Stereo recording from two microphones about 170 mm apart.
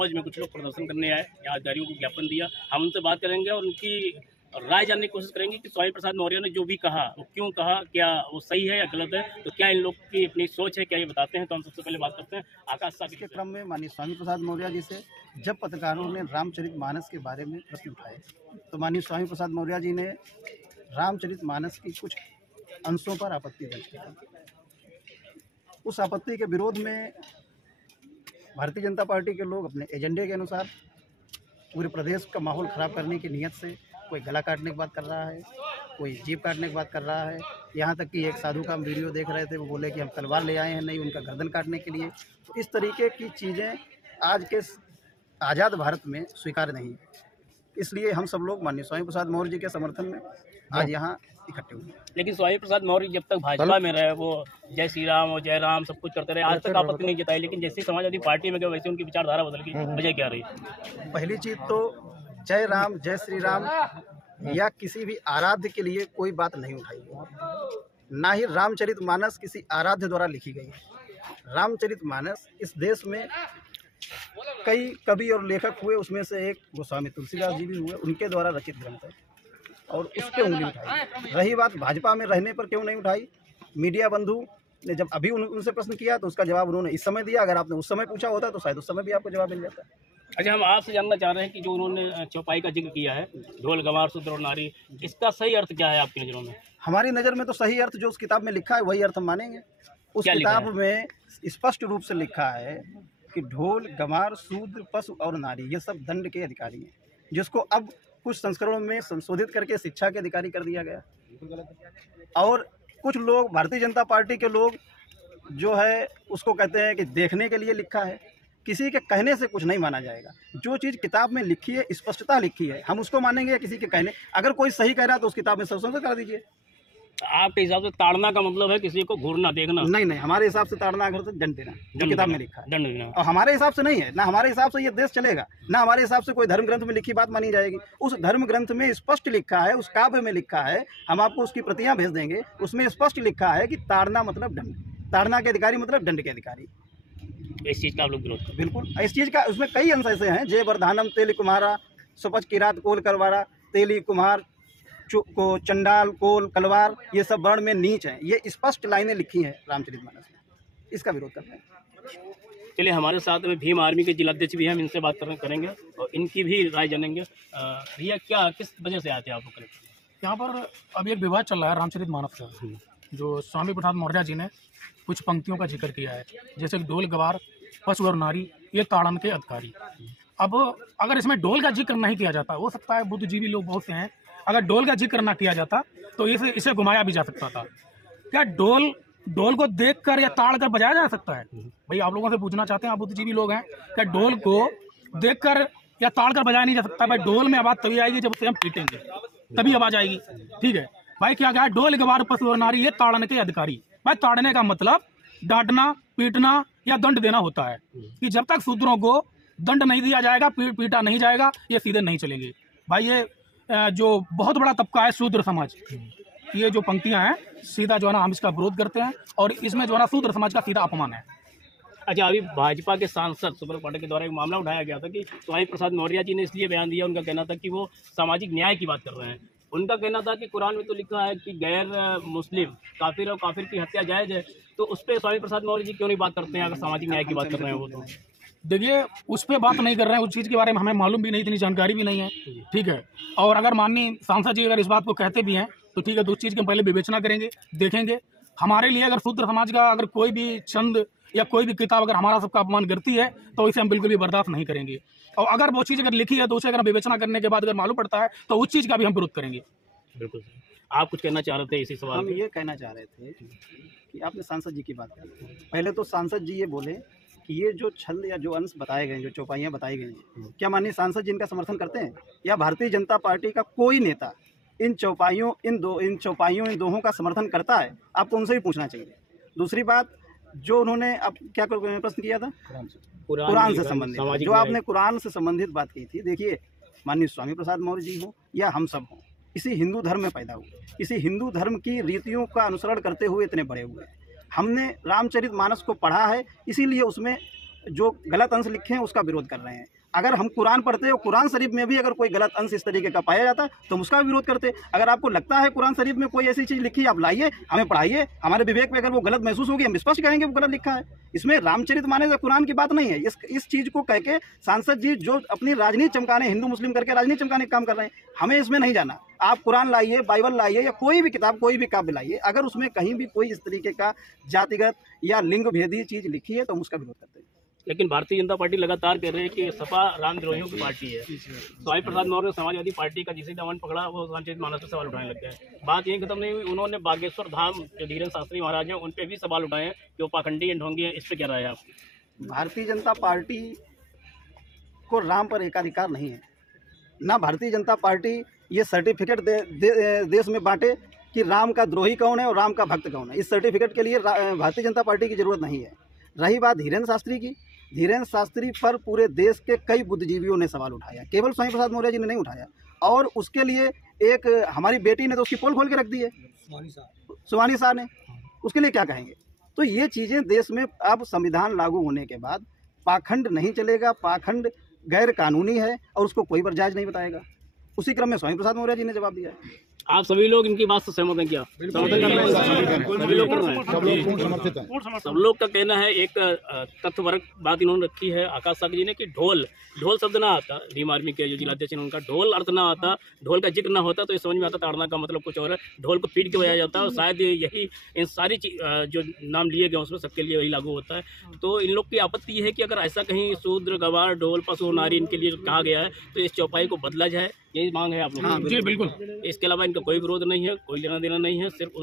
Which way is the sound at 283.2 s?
30° right (ahead or behind).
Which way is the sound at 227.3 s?
Centre (ahead or behind).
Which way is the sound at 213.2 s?
20° left (ahead or behind).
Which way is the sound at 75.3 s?
20° left (ahead or behind).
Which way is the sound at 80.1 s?
40° left (ahead or behind).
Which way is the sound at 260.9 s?
15° right (ahead or behind).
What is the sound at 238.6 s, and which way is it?
A man's voice, 20° left (ahead or behind).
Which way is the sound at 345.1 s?
20° left (ahead or behind).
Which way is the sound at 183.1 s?
15° left (ahead or behind).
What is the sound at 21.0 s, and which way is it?
Speech, 15° left (ahead or behind).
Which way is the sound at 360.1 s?
10° left (ahead or behind).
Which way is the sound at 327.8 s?
30° right (ahead or behind).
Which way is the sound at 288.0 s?
35° left (ahead or behind).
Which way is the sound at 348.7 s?
15° left (ahead or behind).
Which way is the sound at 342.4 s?
20° left (ahead or behind).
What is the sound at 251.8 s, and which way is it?
A man's voice, 20° left (ahead or behind).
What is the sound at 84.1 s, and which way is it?
Speech, 25° left (ahead or behind).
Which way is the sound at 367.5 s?
20° left (ahead or behind).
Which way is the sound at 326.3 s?
20° left (ahead or behind).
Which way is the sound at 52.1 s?
40° left (ahead or behind).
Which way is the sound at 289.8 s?
25° left (ahead or behind).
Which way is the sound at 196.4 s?
15° left (ahead or behind).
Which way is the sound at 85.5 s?
20° left (ahead or behind).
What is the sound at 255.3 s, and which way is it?
A man's voice, 15° left (ahead or behind).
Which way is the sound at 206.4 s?
20° left (ahead or behind).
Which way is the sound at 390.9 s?
25° left (ahead or behind).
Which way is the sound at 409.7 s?
20° left (ahead or behind).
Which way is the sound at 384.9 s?
5° right (ahead or behind).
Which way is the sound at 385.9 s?
15° left (ahead or behind).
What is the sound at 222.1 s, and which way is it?
Speech, 25° right (ahead or behind).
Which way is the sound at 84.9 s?
40° left (ahead or behind).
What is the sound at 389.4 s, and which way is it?
Speech, 15° left (ahead or behind).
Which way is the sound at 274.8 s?
15° left (ahead or behind).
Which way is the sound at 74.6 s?
45° left (ahead or behind).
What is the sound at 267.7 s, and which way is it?
A man's voice, 20° left (ahead or behind).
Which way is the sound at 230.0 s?
5° left (ahead or behind).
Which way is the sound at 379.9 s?
40° right (ahead or behind).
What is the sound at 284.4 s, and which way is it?
A man's voice, 20° left (ahead or behind).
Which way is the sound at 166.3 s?
10° left (ahead or behind).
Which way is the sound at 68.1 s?
Centre (ahead or behind).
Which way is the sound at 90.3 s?
65° left (ahead or behind).